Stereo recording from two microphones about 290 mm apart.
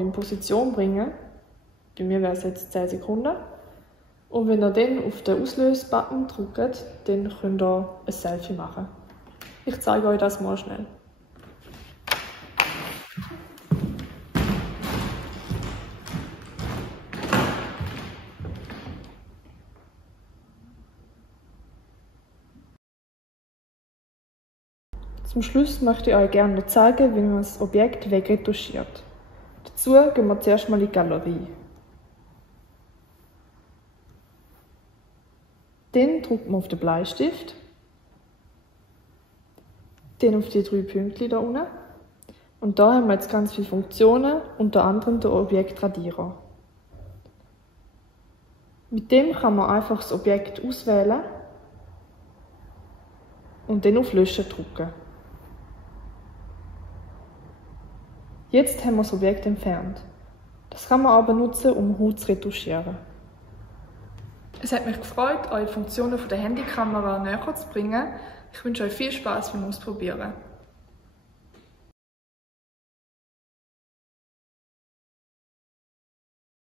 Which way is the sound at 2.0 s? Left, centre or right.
Centre.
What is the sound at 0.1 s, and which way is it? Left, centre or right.
Speech, centre.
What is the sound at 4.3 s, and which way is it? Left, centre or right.
A woman's voice, centre.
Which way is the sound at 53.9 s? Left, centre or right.
Centre.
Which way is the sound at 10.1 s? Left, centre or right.
Centre.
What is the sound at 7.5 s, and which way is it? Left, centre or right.
Speech, centre.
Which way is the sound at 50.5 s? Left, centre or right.
Centre.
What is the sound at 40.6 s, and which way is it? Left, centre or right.
Speech, centre.